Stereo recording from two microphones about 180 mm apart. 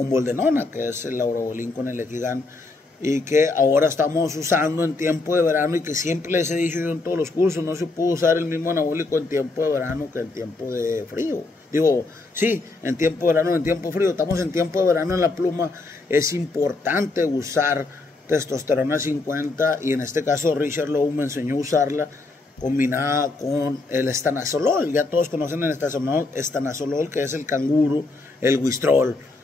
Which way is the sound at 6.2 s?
15° right (ahead or behind).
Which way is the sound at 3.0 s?
15° right (ahead or behind).